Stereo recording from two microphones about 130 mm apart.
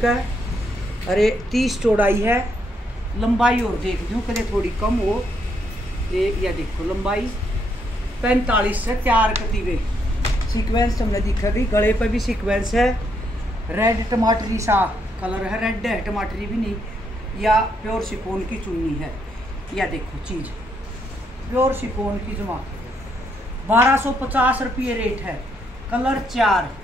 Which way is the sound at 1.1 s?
Centre (ahead or behind).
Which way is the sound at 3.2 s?
5° right (ahead or behind).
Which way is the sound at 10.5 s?
30° left (ahead or behind).